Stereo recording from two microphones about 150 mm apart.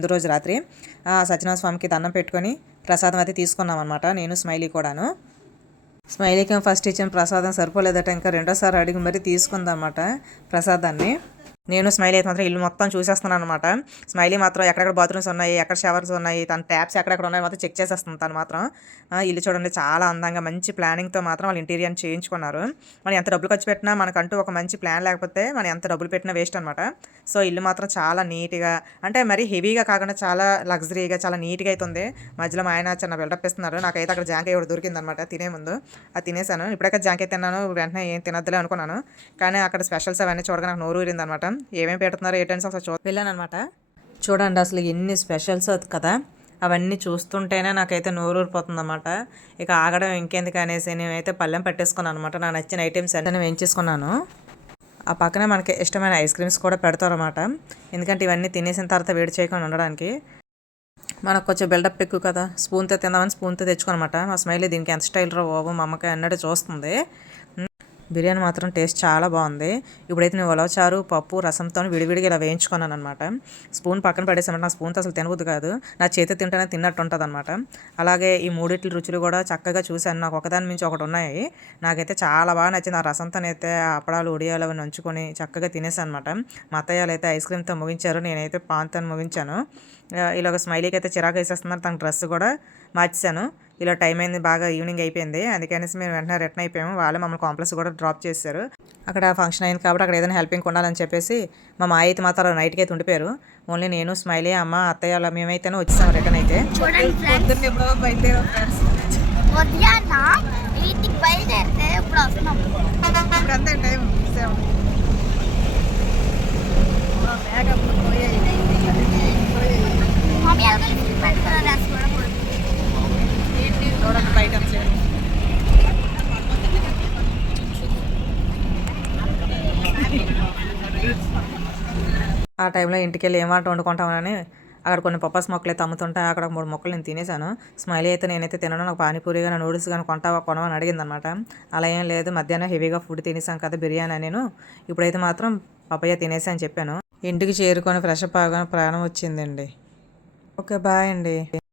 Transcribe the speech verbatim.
ముందు రోజు రాత్రి సత్యనారాయణ స్వామికి దండం పెట్టుకొని ప్రసాదం అయితే తీసుకున్నాం అనమాట, నేను స్మైలీ కూడాను. స్మైలీకి ఫస్ట్ ఇచ్చిన ప్రసాదం సరిపోలేదట, ఇంకా రెండోసారి అడిగి మరీ తీసుకుందన్నమాట ప్రసాదాన్ని. నేను స్మైలీ అయితే మాత్రం ఇల్లు మొత్తం చూసేస్తున్నాను అనమాట. స్మైలీ మాత్రం ఎక్కడెక్కడ బాత్రూమ్స్ ఉన్నాయి, ఎక్కడ షవర్స్ ఉన్నాయి, తన ట్యాప్స్ ఎక్కడెక్కడ ఉన్నాయి మాత్రం చెక్ చేసేస్తుంది తను మాత్రం. ఇల్లు చూడండి చాలా అందంగా మంచి ప్లానింగ్తో మాత్రం వాళ్ళు ఇంటీరియర్ చేయించుకున్నారు. మనం ఎంత డబ్బులు ఖర్చు పెట్టినా మనకంటూ ఒక మంచి ప్లాన్ లేకపోతే మనం ఎంత డబ్బులు పెట్టినా వేస్ట్ అనమాట. సో ఇల్లు మాత్రం చాలా నీట్గా, అంటే మరీ హెవీగా కాకుండా చాలా లగ్జరీగా చాలా నీట్గా అయితే ఉంది. మధ్యలో మా ఆయన చిన్న బిల్డప్ ఇస్తున్నారు. నాకైతే అక్కడ జాంకాయ కూడా దొరికిందనమాట తినే ముందు, అది తినేసాను. ఇప్పుడైతే జాంకాయ తిన్నాను, వెంటనే ఏం తినద్దులే అనుకున్నాను. కానీ అక్కడ స్పెషల్స్ అవన్నీ చూడగా నాకు నోరు ఊరింది అనమాట. ఏమేమి పెడుతున్నారో ఏంటని ఒకసారి చూ వెళ్ళాను అనమాట. చూడండి అసలు ఎన్ని స్పెషల్స్ కదా, అవన్నీ చూస్తుంటేనే నాకైతే నోరు ఊరిపోతుంది అన్నమాట. ఇక ఆగడం ఇంకెందుకు అనేసి నేనైతే పళ్ళెం పట్టేసుకున్నాను అనమాట. నాకు నచ్చిన ఐటమ్స్ అంటే నేను వేయించేసుకున్నాను. ఆ పక్కనే మనకి ఇష్టమైన ఐస్ క్రీమ్స్ కూడా పెడతారు అనమాట, ఎందుకంటే ఇవన్నీ తినేసిన తర్వాత వేడి చేయకుండా ఉండడానికి. మనకు కొంచెం బిల్డప్ ఎక్కువ కదా, స్పూన్తో తిందామని స్పూన్తో తెచ్చుకోనమాట. మా స్మైలీ దీనికి ఎంత స్టైల్ రా బాబు మా అమ్మకి అన్నట్టు చూస్తుంది. బిర్యానీ మాత్రం టేస్ట్ చాలా బాగుంది. ఇప్పుడైతే నేను ఉలవచారు పప్పు రసంతో విడివిడిగా ఇలా వేయించుకున్నాను అనమాట. స్పూన్ పక్కన పడేసామంటే నా స్పూన్తో అసలు తినబుద్ది కాదు, నా చేతి తింటేనే తిన్నట్టు ఉంటుంది అనమాట. అలాగే ఈ మూడిట్ల రుచులు కూడా చక్కగా చూశాను, నాకు ఒకదాని నుంచి ఒకటి ఉన్నాయి. నాకైతే చాలా బాగా నచ్చింది. ఆ రసంతోనైతే అప్పడాలు ఉడియాలు అవి నంచుకొని చక్కగా తినేసాను అనమాట. మా అత్తయ్యలు అయితే ఐస్ క్రీమ్తో ముగించారు, నేనైతే పాన్తో ముగించాను. ఇలాగ స్మైలీకి అయితే చిరాకు వేసేస్తున్నారు, తన డ్రెస్ కూడా మార్చాను. ఇలా టైం అయింది, బాగా ఈవినింగ్ అయిపోయింది, అందుకనేసి మేము వెంటనే రిటర్న్ అయిపోయాము. వాళ్ళే మమ్మల్ని కాంప్లెక్స్ కూడా డ్రాప్ చేశారు. అక్కడ ఫంక్షన్ అయింది కాబట్టి అక్కడ ఏదైనా హెల్పింగ్ ఉండాలని చెప్పేసి మా మాయ అయితే మాత్రం నైట్కి అయితే ఉండిపోయారు. ఓన్లీ నేను స్మైలీ అమ్మ అత్తయ్య అలా మేమైతేనే వచ్చేసాము రిటర్న్ అయితే. ఆ టైంలో ఇంటికి వెళ్ళి ఏం వంట వండుకుంటామని అక్కడ కొన్ని పప్పాస్ మొక్కలు అయితే అమ్ముతుంటాయి, అక్కడ మూడు మొక్కలు నేను తినేసాను. స్మైలీ అయితే నేనైతే తినను, నాకు పానీపూరి కానీ నూడిల్స్ కానీ కొంటావా కొనవని అడిగింది అనమాట. అలా ఏం లేదు, మధ్యాహ్నం హెవీగా ఫుడ్ తినేసాం కదా బిర్యానీ నేను, ఇప్పుడైతే మాత్రం పప్పయ్య తినేసి అని చెప్పాను. ఇంటికి చేరుకొని ఫ్రెష్ అప్ అవగానే ప్రాణం వచ్చిందండి. ఓకే బాయ్ అండి.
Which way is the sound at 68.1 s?
30° left (ahead or behind).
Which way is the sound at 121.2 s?
20° right (ahead or behind).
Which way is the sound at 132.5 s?
25° left (ahead or behind).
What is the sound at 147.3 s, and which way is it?
A woman's voice, 35° left (ahead or behind).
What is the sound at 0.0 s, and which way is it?
A woman's voice, 25° left (ahead or behind).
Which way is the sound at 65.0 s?
25° left (ahead or behind).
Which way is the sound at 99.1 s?
25° left (ahead or behind).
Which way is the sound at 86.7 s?
20° left (ahead or behind).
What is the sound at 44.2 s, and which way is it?
A woman's voice, 20° left (ahead or behind).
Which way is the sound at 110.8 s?
20° right (ahead or behind).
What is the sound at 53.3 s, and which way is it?
Speech, 30° left (ahead or behind).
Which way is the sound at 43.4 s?
35° left (ahead or behind).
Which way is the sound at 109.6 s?
20° right (ahead or behind).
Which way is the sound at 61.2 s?
25° left (ahead or behind).